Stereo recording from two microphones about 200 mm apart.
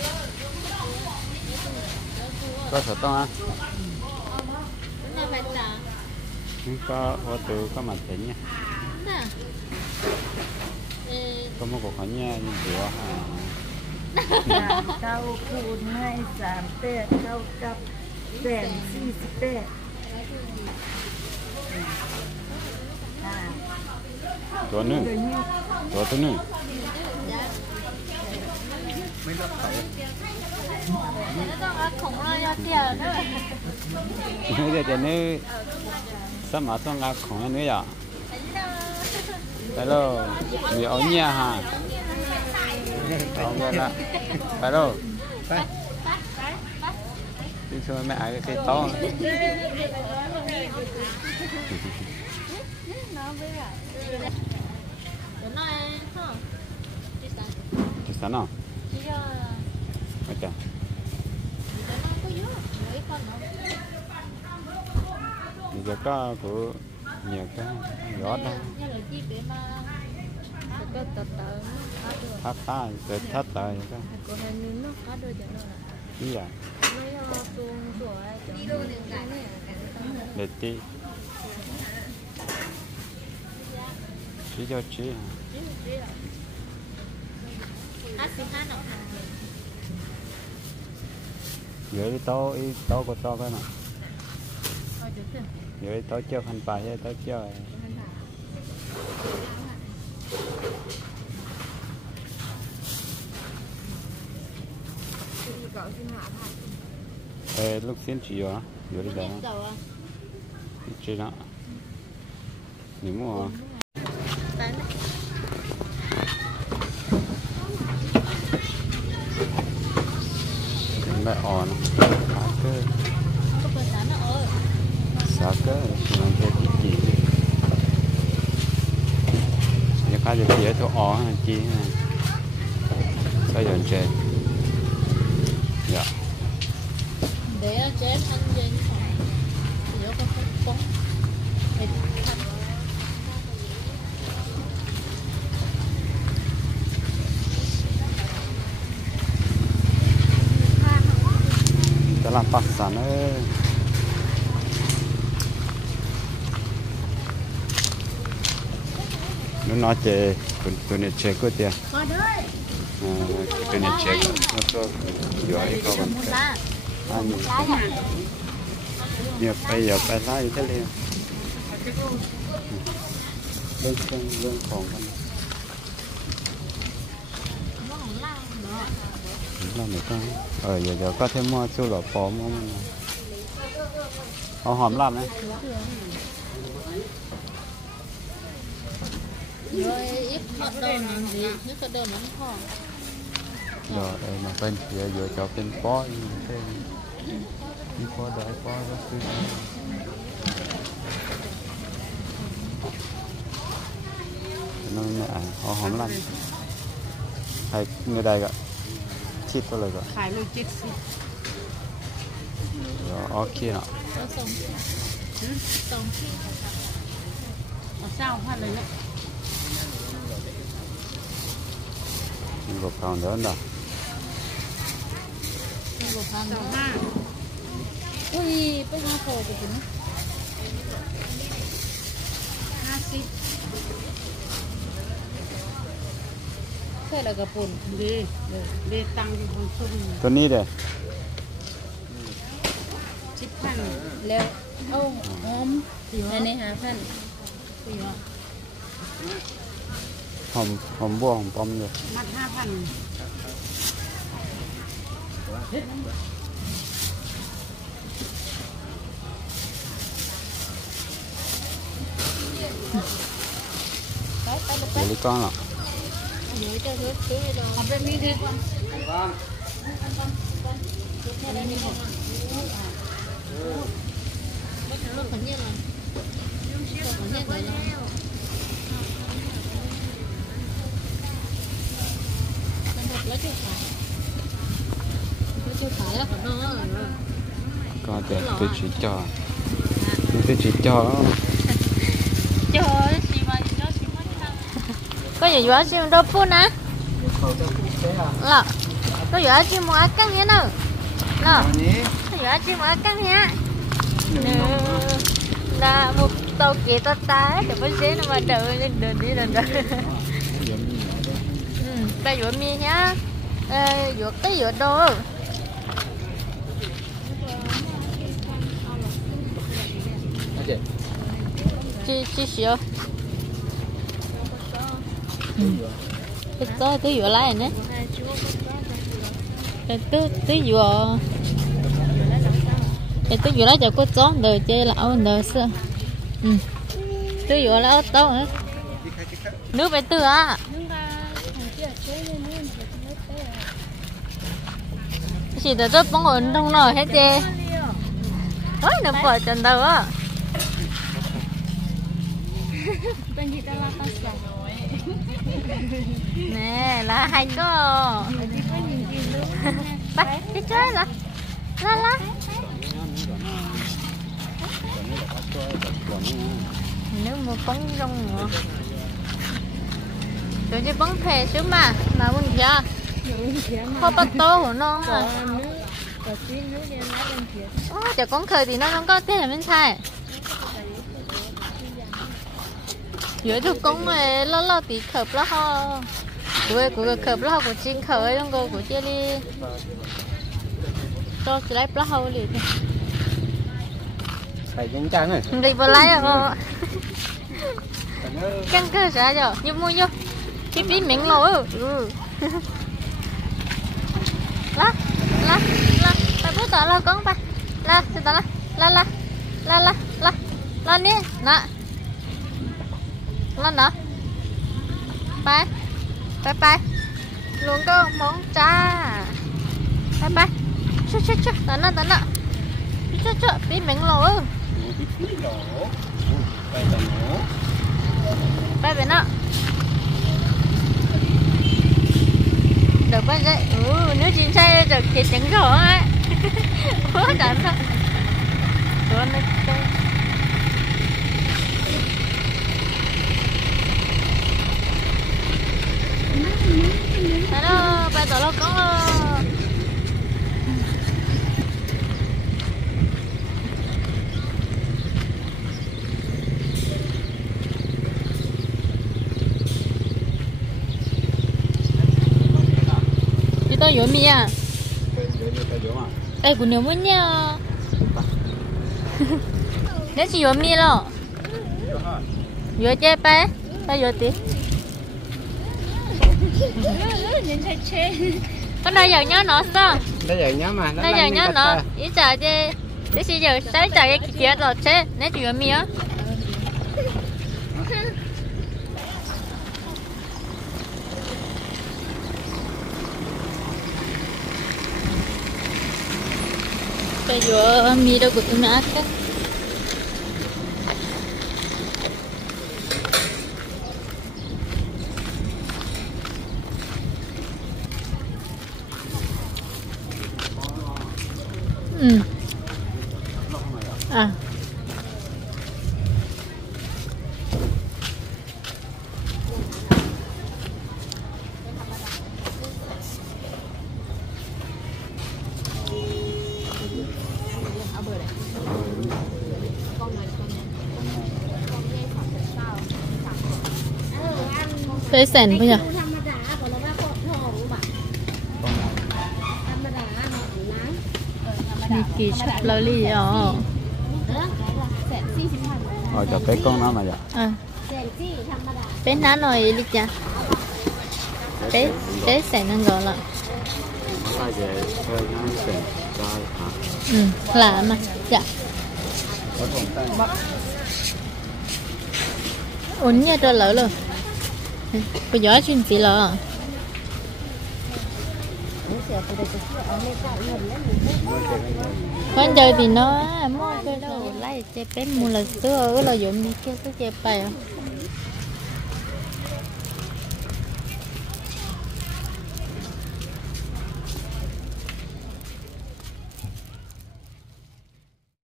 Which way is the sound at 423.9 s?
15° right (ahead or behind).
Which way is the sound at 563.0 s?
15° right (ahead or behind).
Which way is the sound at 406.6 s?
15° right (ahead or behind).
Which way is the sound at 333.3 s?
25° right (ahead or behind).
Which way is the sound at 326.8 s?
25° right (ahead or behind).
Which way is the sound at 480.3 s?
15° left (ahead or behind).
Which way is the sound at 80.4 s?
5° left (ahead or behind).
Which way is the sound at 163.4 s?
Centre (ahead or behind).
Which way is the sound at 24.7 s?
Centre (ahead or behind).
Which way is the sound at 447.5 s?
15° right (ahead or behind).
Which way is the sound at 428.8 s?
10° right (ahead or behind).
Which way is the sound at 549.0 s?
15° right (ahead or behind).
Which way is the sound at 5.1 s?
60° left (ahead or behind).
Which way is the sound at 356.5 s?
10° right (ahead or behind).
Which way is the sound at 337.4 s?
40° right (ahead or behind).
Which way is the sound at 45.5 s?
50° right (ahead or behind).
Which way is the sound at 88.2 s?
65° right (ahead or behind).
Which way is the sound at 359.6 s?
10° right (ahead or behind).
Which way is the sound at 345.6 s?
5° right (ahead or behind).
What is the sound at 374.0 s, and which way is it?
Speech, 20° right (ahead or behind).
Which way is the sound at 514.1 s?
20° right (ahead or behind).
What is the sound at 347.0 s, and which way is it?
Speech, 15° right (ahead or behind).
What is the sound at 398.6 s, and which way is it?
Speech, 15° right (ahead or behind).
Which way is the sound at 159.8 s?
10° right (ahead or behind).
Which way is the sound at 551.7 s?
15° right (ahead or behind).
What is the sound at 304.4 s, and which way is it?
Music, 10° right (ahead or behind).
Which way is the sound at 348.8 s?
15° right (ahead or behind).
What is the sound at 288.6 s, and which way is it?
Speech, 5° left (ahead or behind).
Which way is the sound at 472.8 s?
Centre (ahead or behind).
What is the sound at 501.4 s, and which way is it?
Fire, 60° left (ahead or behind).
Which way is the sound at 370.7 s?
10° right (ahead or behind).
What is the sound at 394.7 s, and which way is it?
Speech, 20° right (ahead or behind).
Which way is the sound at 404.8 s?
10° right (ahead or behind).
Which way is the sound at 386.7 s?
20° right (ahead or behind).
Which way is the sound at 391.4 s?
25° right (ahead or behind).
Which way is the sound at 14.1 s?
45° left (ahead or behind).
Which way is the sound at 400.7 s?
25° right (ahead or behind).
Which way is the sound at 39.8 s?
Centre (ahead or behind).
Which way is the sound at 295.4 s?
10° right (ahead or behind).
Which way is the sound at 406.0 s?
10° right (ahead or behind).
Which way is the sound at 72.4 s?
5° right (ahead or behind).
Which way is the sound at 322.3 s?
25° right (ahead or behind).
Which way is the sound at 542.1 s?
15° right (ahead or behind).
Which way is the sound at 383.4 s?
20° right (ahead or behind).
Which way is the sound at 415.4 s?
15° right (ahead or behind).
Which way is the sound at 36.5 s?
Centre (ahead or behind).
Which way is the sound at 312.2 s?
5° right (ahead or behind).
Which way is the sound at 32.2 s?
15° left (ahead or behind).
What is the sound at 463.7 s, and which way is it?
Speech, 20° right (ahead or behind).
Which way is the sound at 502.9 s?
65° right (ahead or behind).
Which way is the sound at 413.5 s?
15° right (ahead or behind).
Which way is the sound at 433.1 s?
15° right (ahead or behind).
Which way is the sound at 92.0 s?
10° right (ahead or behind).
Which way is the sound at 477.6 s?
45° right (ahead or behind).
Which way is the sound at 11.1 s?
60° left (ahead or behind).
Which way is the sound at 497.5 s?
30° right (ahead or behind).